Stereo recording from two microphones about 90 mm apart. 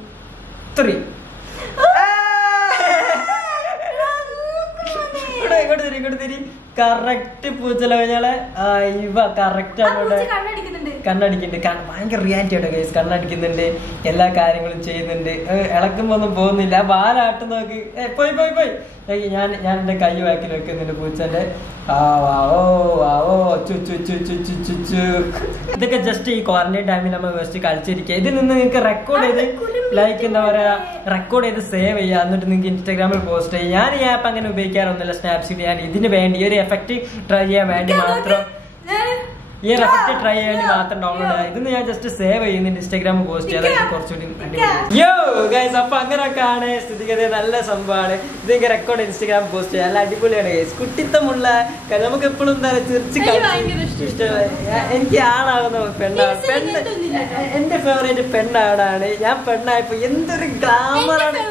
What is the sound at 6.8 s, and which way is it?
A woman's voice, 15° left (ahead or behind).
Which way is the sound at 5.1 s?
15° left (ahead or behind).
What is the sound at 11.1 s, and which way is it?
A woman's voice, 15° left (ahead or behind).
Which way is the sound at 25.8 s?
15° left (ahead or behind).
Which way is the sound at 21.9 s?
15° left (ahead or behind).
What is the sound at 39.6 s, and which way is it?
Speech, 15° left (ahead or behind).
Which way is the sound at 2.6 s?
20° left (ahead or behind).